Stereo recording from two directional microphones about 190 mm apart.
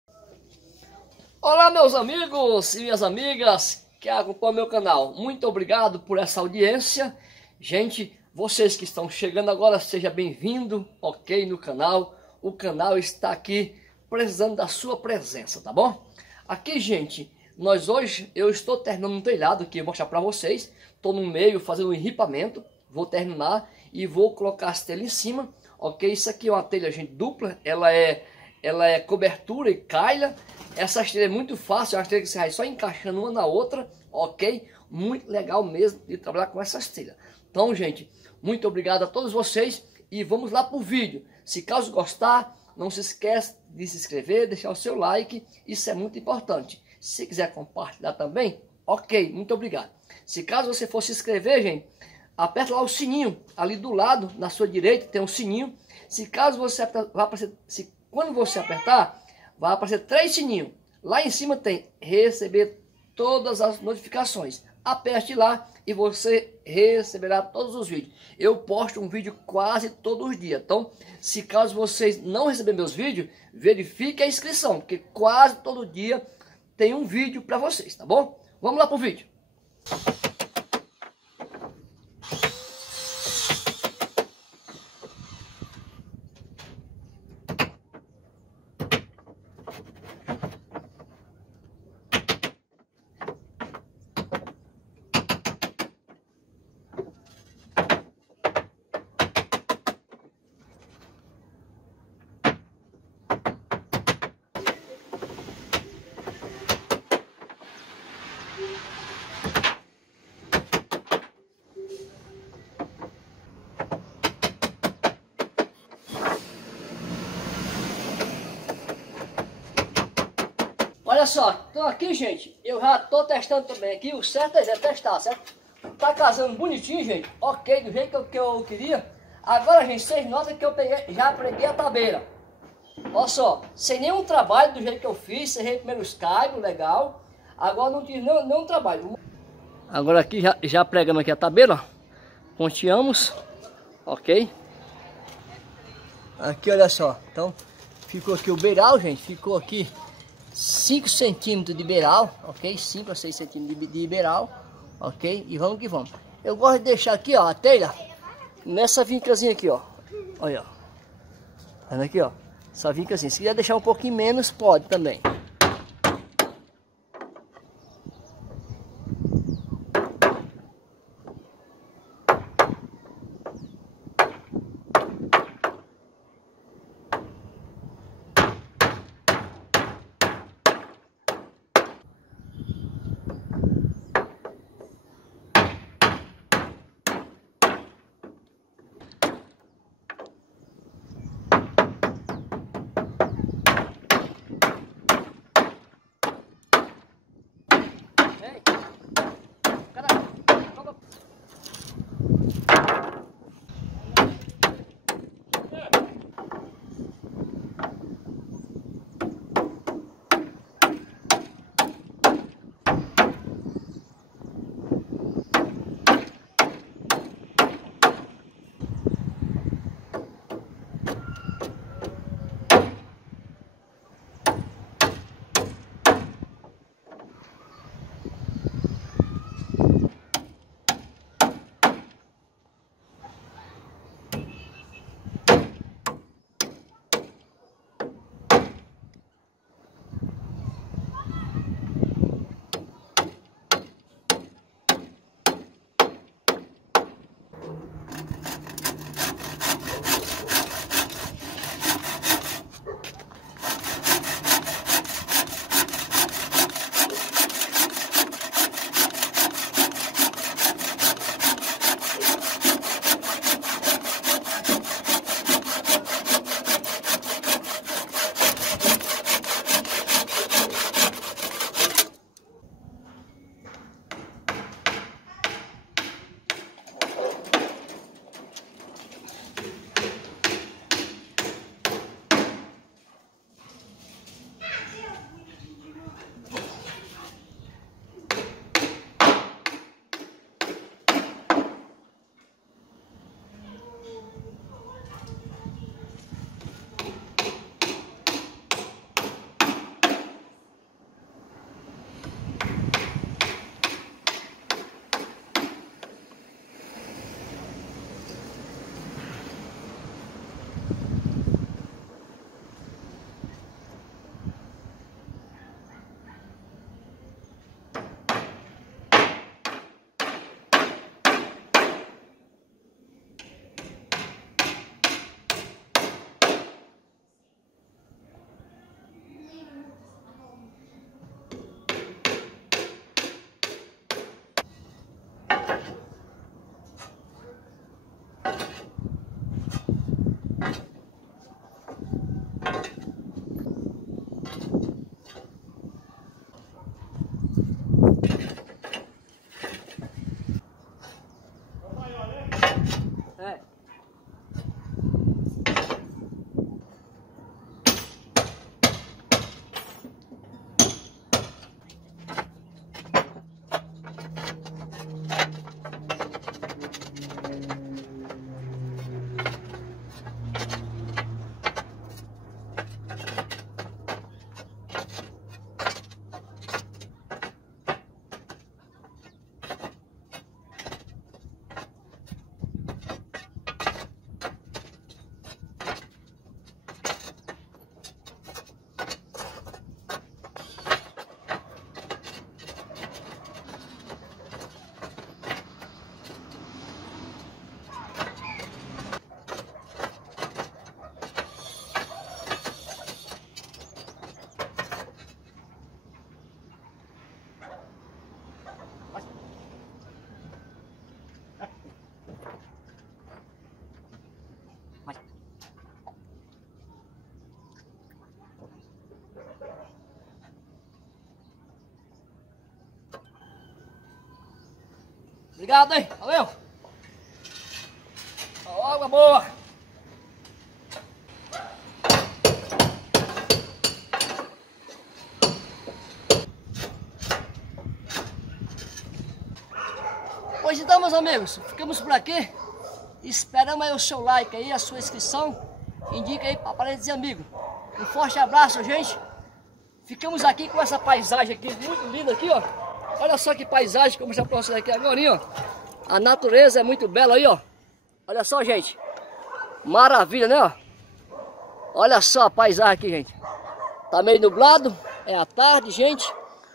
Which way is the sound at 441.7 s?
5° right (ahead or behind).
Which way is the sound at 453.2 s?
40° right (ahead or behind).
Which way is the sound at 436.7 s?
5° left (ahead or behind).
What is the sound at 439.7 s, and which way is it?
Dog, 50° right (ahead or behind).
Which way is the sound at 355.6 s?
5° left (ahead or behind).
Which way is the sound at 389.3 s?
15° left (ahead or behind).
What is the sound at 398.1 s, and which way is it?
Vehicle, centre (ahead or behind).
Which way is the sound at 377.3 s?
10° right (ahead or behind).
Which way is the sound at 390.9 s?
5° right (ahead or behind).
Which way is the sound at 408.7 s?
5° left (ahead or behind).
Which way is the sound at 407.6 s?
Centre (ahead or behind).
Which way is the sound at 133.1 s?
Centre (ahead or behind).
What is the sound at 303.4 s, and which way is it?
Tick-tock, 5° left (ahead or behind).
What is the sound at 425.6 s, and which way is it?
A man's voice, centre (ahead or behind).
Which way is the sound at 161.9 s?
10° right (ahead or behind).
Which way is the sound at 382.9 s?
5° right (ahead or behind).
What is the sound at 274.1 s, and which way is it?
Tap, centre (ahead or behind).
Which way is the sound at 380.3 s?
5° left (ahead or behind).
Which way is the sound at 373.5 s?
10° right (ahead or behind).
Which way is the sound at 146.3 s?
15° right (ahead or behind).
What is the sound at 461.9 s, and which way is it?
Speech, 5° left (ahead or behind).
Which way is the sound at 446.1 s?
5° right (ahead or behind).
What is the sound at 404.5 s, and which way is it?
Mechanisms, 15° left (ahead or behind).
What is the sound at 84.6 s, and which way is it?
Vehicle, 30° left (ahead or behind).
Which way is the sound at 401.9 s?
Centre (ahead or behind).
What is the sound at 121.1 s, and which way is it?
A woman's voice, 10° left (ahead or behind).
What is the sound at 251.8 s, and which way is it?
Sawing, centre (ahead or behind).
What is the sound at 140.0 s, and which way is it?
Speech, 5° left (ahead or behind).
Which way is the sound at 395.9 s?
20° left (ahead or behind).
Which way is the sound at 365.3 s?
Centre (ahead or behind).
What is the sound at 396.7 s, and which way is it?
Vehicle, 20° left (ahead or behind).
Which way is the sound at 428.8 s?
15° right (ahead or behind).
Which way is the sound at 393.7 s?
20° left (ahead or behind).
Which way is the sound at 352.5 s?
5° left (ahead or behind).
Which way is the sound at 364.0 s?
5° right (ahead or behind).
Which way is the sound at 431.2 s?
40° right (ahead or behind).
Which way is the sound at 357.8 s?
55° left (ahead or behind).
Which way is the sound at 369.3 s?
10° right (ahead or behind).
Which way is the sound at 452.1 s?
25° right (ahead or behind).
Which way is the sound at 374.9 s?
5° right (ahead or behind).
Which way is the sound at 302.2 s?
Centre (ahead or behind).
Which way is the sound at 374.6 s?
5° left (ahead or behind).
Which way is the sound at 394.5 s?
Centre (ahead or behind).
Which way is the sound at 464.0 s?
20° left (ahead or behind).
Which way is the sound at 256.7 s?
Centre (ahead or behind).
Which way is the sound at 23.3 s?
Centre (ahead or behind).